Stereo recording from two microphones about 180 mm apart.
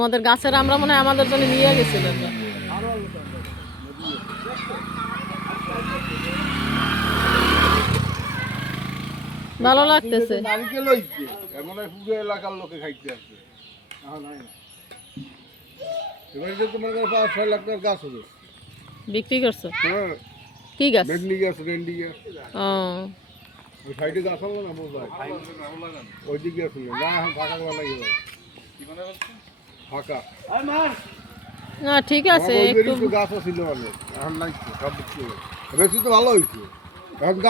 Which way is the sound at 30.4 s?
40° right (ahead or behind).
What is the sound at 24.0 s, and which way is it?
Speech, 85° left.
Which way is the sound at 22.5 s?
25° left (ahead or behind).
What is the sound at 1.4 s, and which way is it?
Speech, 60° left (ahead or behind).